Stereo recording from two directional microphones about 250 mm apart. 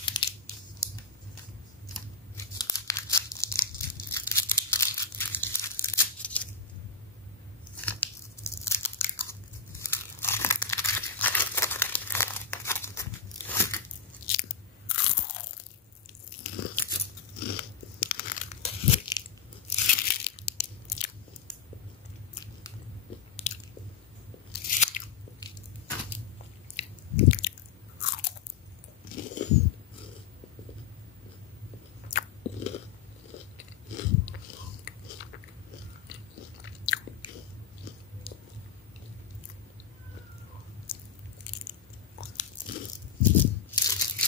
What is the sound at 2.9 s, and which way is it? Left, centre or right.
Tearing, centre.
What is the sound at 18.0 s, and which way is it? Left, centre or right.
Crumpling, left.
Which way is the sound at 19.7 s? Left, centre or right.
Left.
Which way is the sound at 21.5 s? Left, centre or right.
Centre.